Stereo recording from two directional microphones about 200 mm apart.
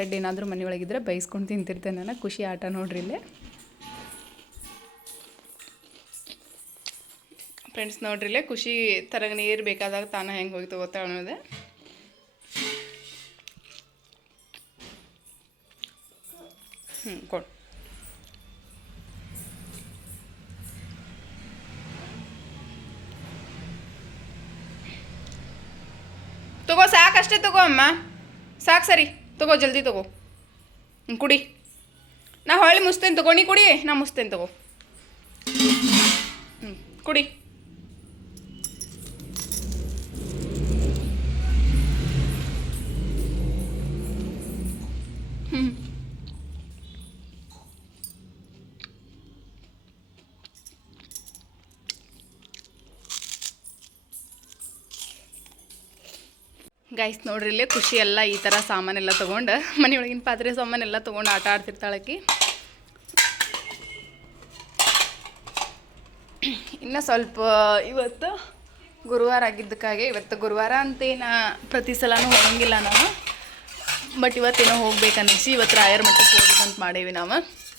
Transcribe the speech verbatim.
Bread ಏನಾದರೂ ಮನೆಯೊಳಗಿದ್ರೆ ಬೇಯಿಸ್ಕೊಂಡು ತಿಂತಿರ್ತೇನೆ ನಾನು. ಖುಷಿ ಆಟ ನೋಡ್ರಿ ಇಲ್ಲೇ ಫ್ರೆಂಡ್ಸ್. ನೋಡ್ರಿ ಇಲ್ಲೇ ಖುಷಿ ತರಗ ನೀರು ಬೇಕಾದಾಗ ತಾನು ಹೆಂಗೆ ಹೋಗಿ ತಗೋತಾಳೆ ಅನ್ನೋದೆ. ಹ್ಞೂ ಕೊಡು. ತಗೋ ಸಾಕಷ್ಟೇ ತಗೋ ಅಮ್ಮ, ಸಾಕು ಸರಿ ತಗೋ, ಜಲ್ದಿ ತಗೋ. ಹ್ಞೂ ಕುಡಿ. ನಾ ಹೊಳ್ಳಿ ಮುಸ್ತೇನೆ ತಗೋ, ನೀ ಕುಡಿ, ನಾ ಮುಸ್ತೇನೆ ತಗೋ. ಹ್ಞೂ ಕುಡಿ. ಹ್ಞೂ ಗೈಸ್ ನೋಡ್ರಿ ಇಲ್ಲೇ ಖುಷಿ ಎಲ್ಲ ಈ ಥರ ಸಾಮಾನೆಲ್ಲ ತೊಗೊಂಡು ಮನೆಯೊಳಗಿನ ಪಾತ್ರೆ ಸಾಮಾನೆಲ್ಲ ತೊಗೊಂಡು ಆಟ ಆಡ್ತಿರ್ತಾಳಕಿ. ಇನ್ನು ಸ್ವಲ್ಪ ಇವತ್ತು ಗುರುವಾರ ಆಗಿದ್ದಕ್ಕಾಗೆ, ಇವತ್ತು ಗುರುವಾರ ಅಂತೇನು ಪ್ರತಿ ಸಲನೂ ಹೋಗಂಗಿಲ್ಲ ನಾವು, ಬಟ್ ಇವತ್ತೇನೋ ಹೋಗ್ಬೇಕನ್ನಿಸಿ ಇವತ್ತು ರಾಯರ ಮಠಕ್ಕೆ ಹೋಗ್ಬೇಕಂತ ಮಾಡೀವಿ ನಾವು.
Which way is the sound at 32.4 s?
10° left (ahead or behind).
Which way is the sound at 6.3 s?
10° left (ahead or behind).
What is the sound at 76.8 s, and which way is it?
A woman's voice, 15° left (ahead or behind).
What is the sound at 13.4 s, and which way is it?
Gears, centre (ahead or behind).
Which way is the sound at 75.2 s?
10° right (ahead or behind).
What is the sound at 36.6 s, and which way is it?
Music, 15° left (ahead or behind).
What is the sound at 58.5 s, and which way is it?
A woman's voice, 10° left (ahead or behind).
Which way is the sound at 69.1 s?
5° left (ahead or behind).